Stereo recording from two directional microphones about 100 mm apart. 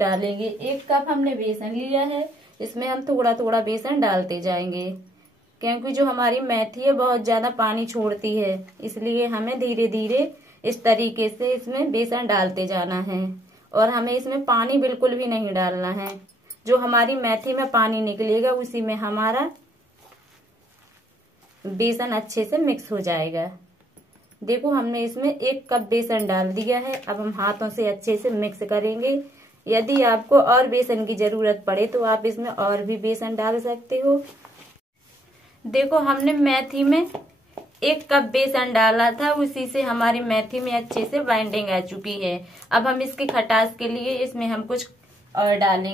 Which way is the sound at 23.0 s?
30° right (ahead or behind).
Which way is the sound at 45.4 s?
45° right (ahead or behind).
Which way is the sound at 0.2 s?
55° right (ahead or behind).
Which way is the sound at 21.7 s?
30° right (ahead or behind).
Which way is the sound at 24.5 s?
35° right (ahead or behind).